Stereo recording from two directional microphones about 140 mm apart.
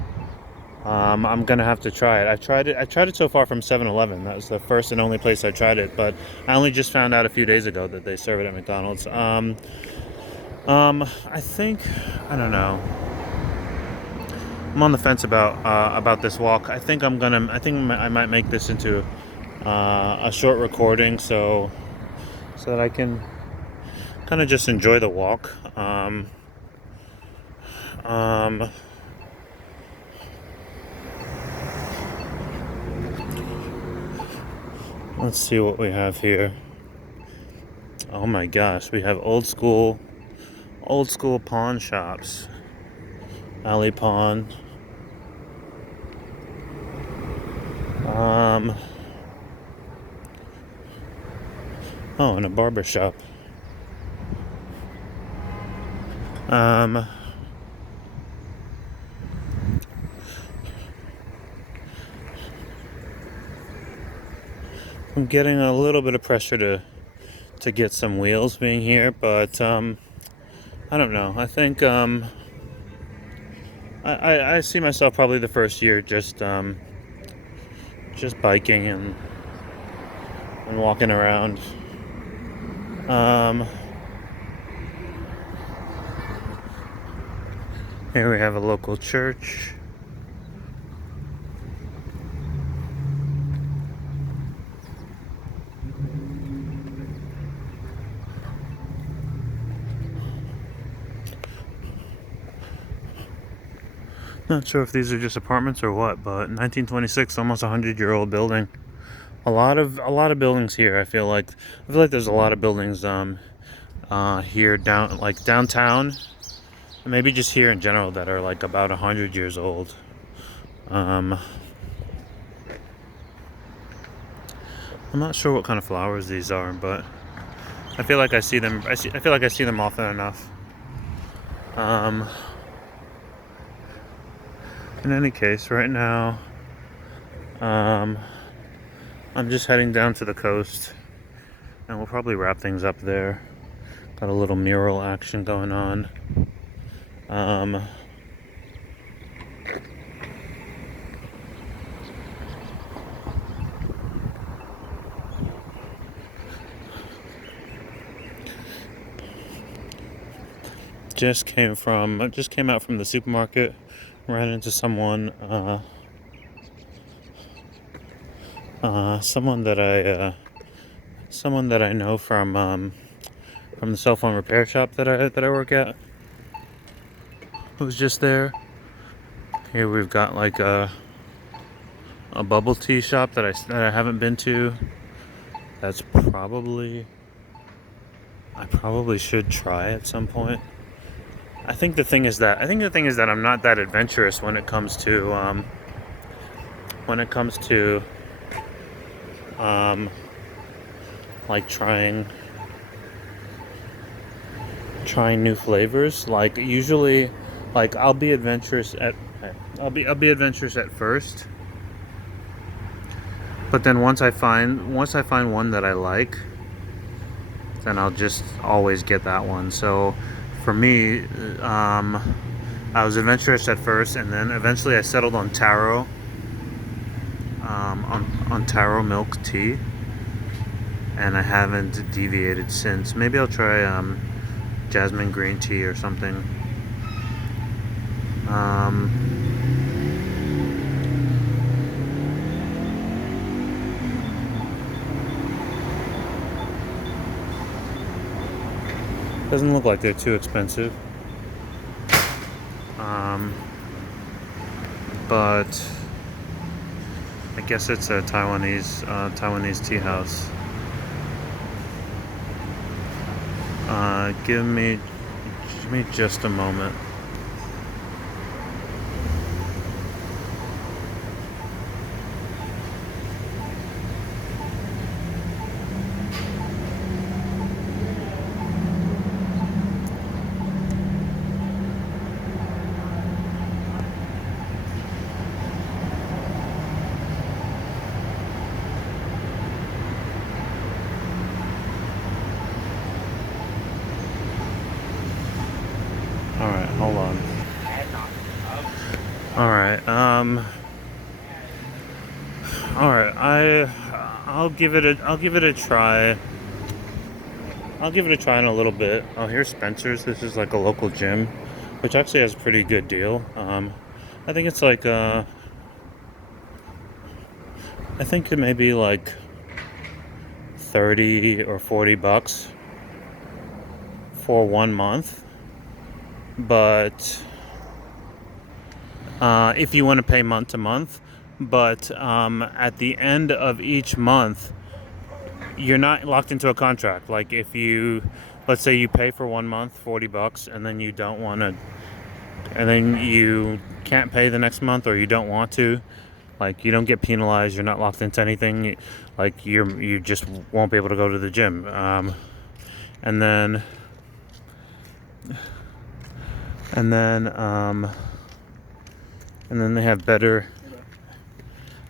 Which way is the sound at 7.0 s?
35° left (ahead or behind).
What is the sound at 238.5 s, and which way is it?
Vehicle, 30° left (ahead or behind).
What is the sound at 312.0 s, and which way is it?
Speech, 50° left (ahead or behind).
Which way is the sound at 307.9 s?
50° left (ahead or behind).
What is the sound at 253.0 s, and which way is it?
Speech, 15° left (ahead or behind).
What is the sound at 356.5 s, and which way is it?
Speech, 40° left (ahead or behind).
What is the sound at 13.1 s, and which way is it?
Vehicle, 10° right (ahead or behind).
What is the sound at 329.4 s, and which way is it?
Speech, 40° left (ahead or behind).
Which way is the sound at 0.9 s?
30° left (ahead or behind).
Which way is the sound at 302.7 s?
45° left (ahead or behind).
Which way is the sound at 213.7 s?
30° left (ahead or behind).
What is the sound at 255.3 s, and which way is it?
Speech, 30° left (ahead or behind).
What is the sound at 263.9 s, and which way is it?
Speech, 15° left (ahead or behind).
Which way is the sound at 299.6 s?
30° left (ahead or behind).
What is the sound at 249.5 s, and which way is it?
Speech, 40° left (ahead or behind).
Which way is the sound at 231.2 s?
20° left (ahead or behind).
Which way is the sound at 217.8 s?
30° left (ahead or behind).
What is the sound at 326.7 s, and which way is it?
Speech, 40° left (ahead or behind).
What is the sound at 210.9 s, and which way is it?
Speech, 20° left (ahead or behind).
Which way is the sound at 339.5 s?
45° left (ahead or behind).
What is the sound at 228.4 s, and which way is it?
Speech, 25° left (ahead or behind).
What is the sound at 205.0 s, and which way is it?
Speech, 45° left (ahead or behind).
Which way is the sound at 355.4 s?
40° left (ahead or behind).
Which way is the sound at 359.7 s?
40° left (ahead or behind).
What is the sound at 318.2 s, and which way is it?
Speech, 50° left (ahead or behind).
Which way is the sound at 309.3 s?
25° left (ahead or behind).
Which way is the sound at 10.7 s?
45° left (ahead or behind).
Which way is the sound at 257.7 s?
20° left (ahead or behind).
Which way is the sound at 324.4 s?
45° left (ahead or behind).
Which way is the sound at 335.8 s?
45° left (ahead or behind).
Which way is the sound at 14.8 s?
40° left (ahead or behind).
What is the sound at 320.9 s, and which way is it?
Speech, 40° left (ahead or behind).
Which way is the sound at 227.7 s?
25° left (ahead or behind).